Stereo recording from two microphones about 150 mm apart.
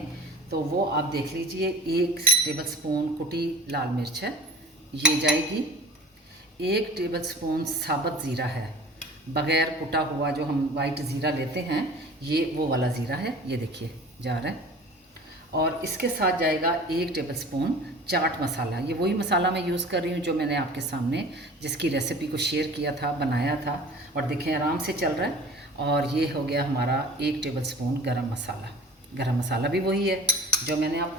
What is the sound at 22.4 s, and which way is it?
A woman's voice, 90° right.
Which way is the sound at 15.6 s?
90° right.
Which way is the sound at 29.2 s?
90° right.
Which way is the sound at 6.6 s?
90° right.